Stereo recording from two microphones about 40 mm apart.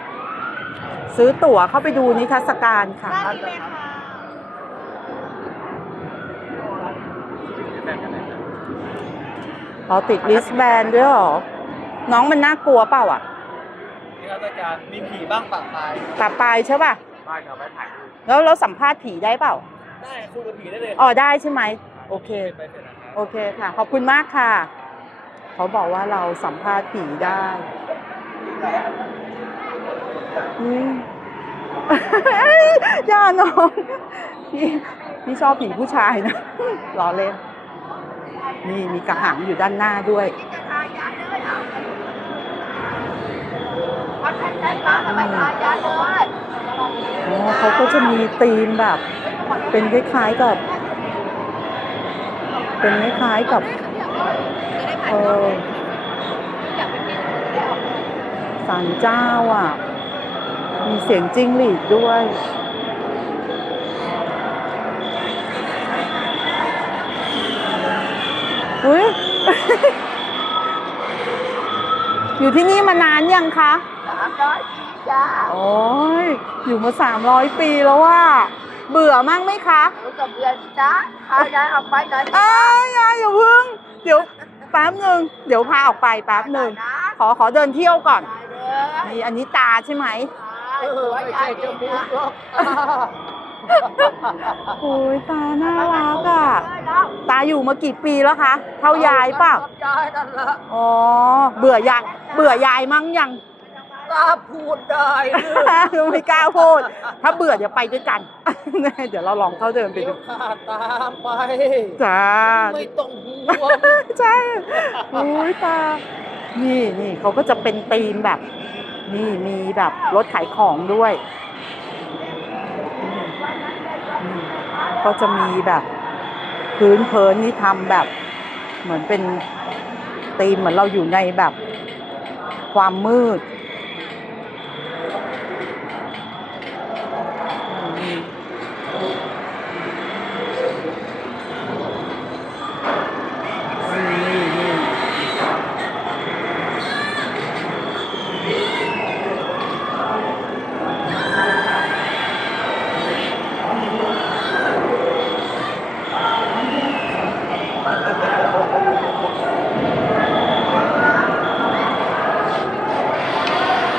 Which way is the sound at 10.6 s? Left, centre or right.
Left.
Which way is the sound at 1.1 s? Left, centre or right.
Left.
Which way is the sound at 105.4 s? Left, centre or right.
Left.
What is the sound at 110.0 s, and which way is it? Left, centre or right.
Speech, centre.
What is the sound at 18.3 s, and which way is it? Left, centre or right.
A woman's voice, left.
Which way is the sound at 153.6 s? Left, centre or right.
Centre.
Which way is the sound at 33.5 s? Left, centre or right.
Left.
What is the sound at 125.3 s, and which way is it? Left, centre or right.
Speech, left.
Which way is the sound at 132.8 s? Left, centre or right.
Left.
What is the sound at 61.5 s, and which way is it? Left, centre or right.
Speech, left.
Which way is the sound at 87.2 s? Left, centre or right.
Left.